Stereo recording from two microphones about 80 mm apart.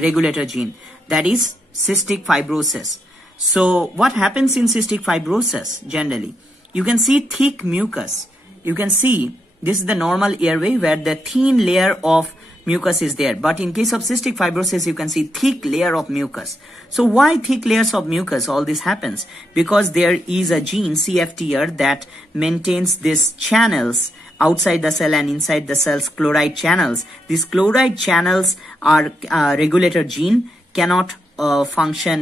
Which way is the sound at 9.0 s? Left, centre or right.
Right.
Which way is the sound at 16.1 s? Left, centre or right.
Centre.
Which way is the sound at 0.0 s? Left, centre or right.
Centre.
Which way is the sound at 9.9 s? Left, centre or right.
Centre.